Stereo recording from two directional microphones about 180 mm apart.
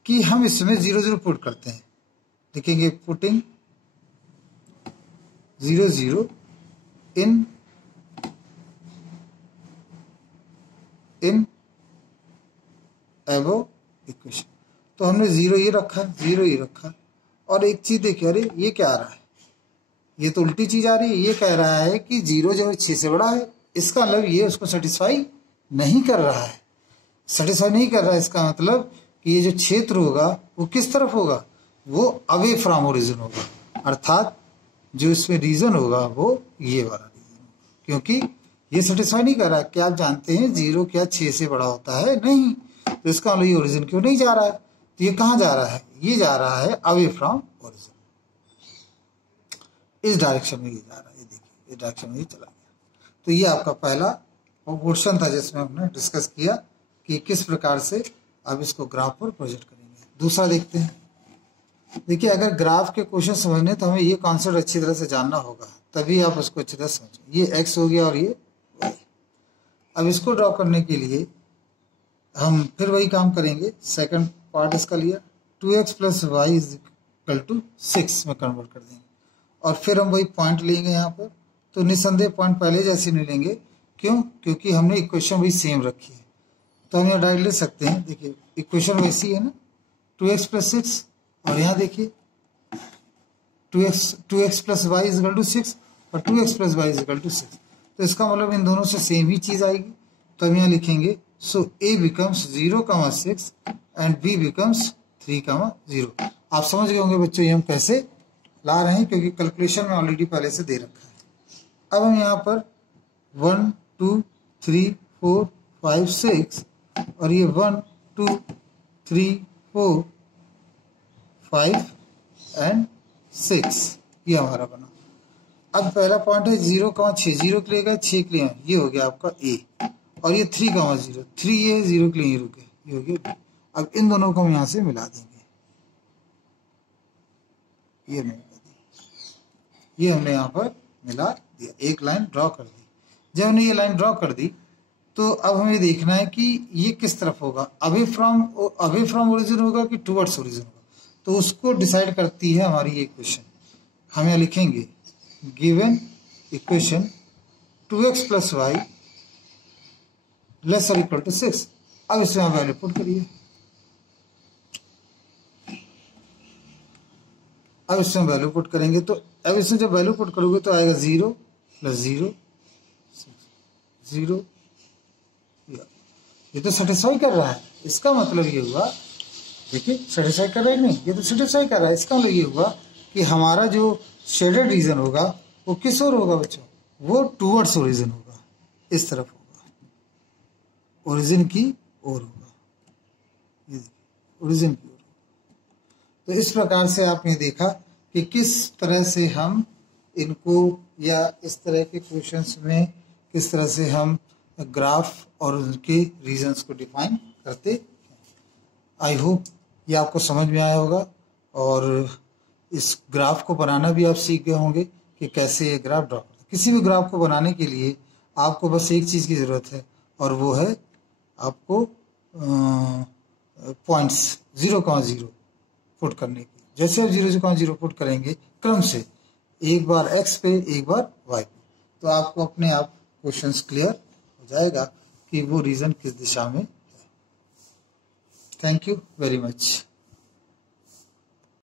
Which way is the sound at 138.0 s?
30° left (ahead or behind).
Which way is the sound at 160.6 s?
40° left (ahead or behind).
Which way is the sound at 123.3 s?
45° left (ahead or behind).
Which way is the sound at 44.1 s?
45° left (ahead or behind).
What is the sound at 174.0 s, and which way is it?
Speech, 40° left (ahead or behind).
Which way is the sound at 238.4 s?
30° left (ahead or behind).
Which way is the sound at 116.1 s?
50° left (ahead or behind).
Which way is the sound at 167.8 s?
35° left (ahead or behind).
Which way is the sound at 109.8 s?
35° left (ahead or behind).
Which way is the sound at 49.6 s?
45° left (ahead or behind).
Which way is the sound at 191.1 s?
45° left (ahead or behind).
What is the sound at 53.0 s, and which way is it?
Speech, 35° left (ahead or behind).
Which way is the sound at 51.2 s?
45° left (ahead or behind).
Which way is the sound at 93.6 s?
40° left (ahead or behind).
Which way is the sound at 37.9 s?
45° left (ahead or behind).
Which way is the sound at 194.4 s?
45° left (ahead or behind).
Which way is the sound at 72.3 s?
45° left (ahead or behind).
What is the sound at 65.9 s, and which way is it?
A man's voice, 40° left (ahead or behind).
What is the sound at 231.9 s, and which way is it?
A man's voice, 45° left (ahead or behind).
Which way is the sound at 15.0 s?
45° left (ahead or behind).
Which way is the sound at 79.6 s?
45° left (ahead or behind).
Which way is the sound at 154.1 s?
45° left (ahead or behind).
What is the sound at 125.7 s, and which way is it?
A man's voice, 45° left (ahead or behind).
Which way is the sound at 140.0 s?
45° left (ahead or behind).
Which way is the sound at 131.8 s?
45° left (ahead or behind).